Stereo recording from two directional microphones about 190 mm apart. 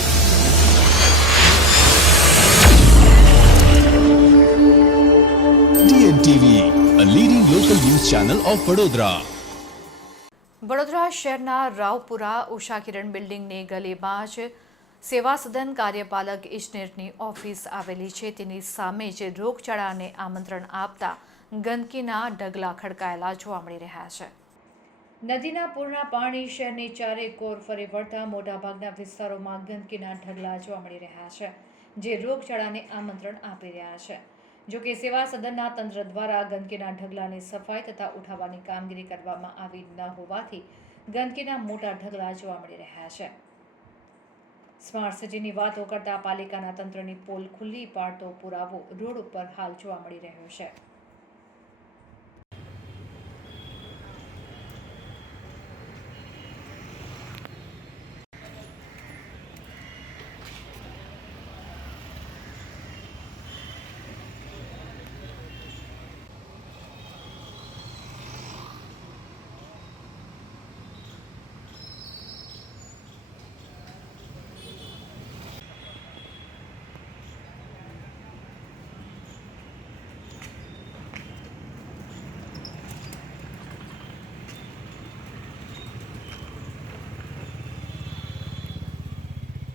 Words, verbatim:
D N TV, a leading local news channel of Vadodara. Vadodara શહેરના રાવપુરા ઉષા કિરણ બિલ્ડિંગની ગલીમાં જ સેવા સદન કાર્યપાલક ઇજનેરની ઓફિસ આવેલી છે. તેની સામે જ રોગચાળાને આમંત્રણ આપતા ગંદકીના ઢગલા ખડકાયેલા જોવા મળી રહ્યા છે. નદીના પૂરના પાણી શહેરની ચારે કોર ફરી વળતા મોટાભાગના વિસ્તારોમાં ગંદકીના ઢગલા જોવા મળી રહ્યા છે, જે રોગચાળાને આમંત્રણ આપી રહ્યા છે. જોકે સેવા સદનના તંત્ર દ્વારા ગંદકીના ઢગલાની સફાઈ તથા ઉઠાવવાની કામગીરી કરવામાં આવી ન હોવાથી ગંદકીના મોટા ઢગલા જોવા મળી રહ્યા છે. સ્માર્ટ સિટીની વાતો કરતા પાલિકાના તંત્રની પોલ ખુલ્લી પાડતો પુરાવો રોડ ઉપર હાલ જોવા મળી રહ્યો છે.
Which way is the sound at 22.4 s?
Centre (ahead or behind).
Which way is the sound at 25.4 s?
35° left (ahead or behind).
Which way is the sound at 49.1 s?
35° left (ahead or behind).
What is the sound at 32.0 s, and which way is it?
A woman's voice, 35° left (ahead or behind).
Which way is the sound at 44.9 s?
35° left (ahead or behind).